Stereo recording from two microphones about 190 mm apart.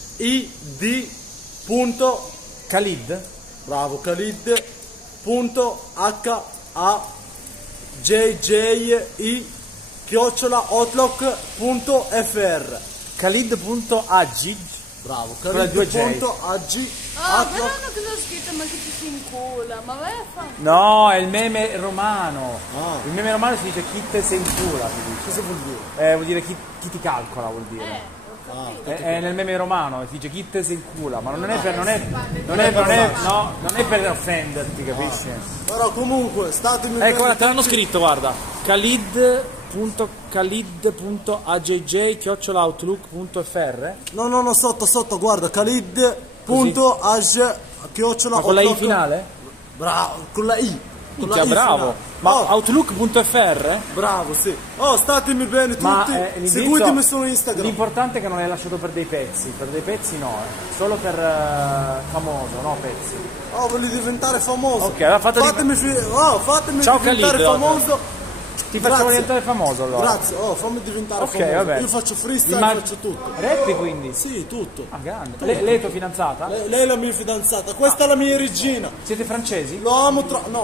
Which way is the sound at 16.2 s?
15° left (ahead or behind).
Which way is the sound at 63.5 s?
20° left (ahead or behind).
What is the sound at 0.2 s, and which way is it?
A man's voice, 10° left (ahead or behind).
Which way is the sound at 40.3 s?
25° right (ahead or behind).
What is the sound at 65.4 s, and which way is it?
A man's voice, 15° left (ahead or behind).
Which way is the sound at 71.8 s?
25° left (ahead or behind).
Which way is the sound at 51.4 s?
25° right (ahead or behind).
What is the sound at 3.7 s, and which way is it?
A man's voice, 10° left (ahead or behind).